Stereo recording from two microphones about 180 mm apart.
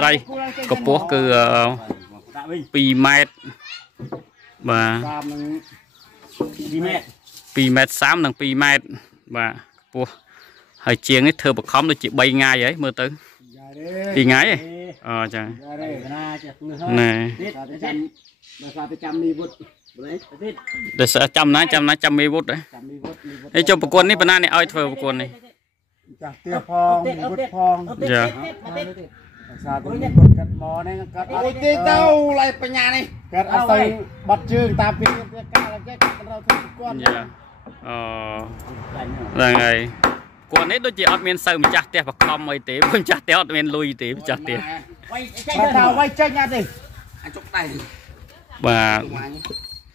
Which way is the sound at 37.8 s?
5° right (ahead or behind).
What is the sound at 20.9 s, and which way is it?
Speech, 5° right (ahead or behind).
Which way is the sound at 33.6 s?
30° right (ahead or behind).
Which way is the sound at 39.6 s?
Centre (ahead or behind).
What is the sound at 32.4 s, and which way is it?
Speech, 40° right (ahead or behind).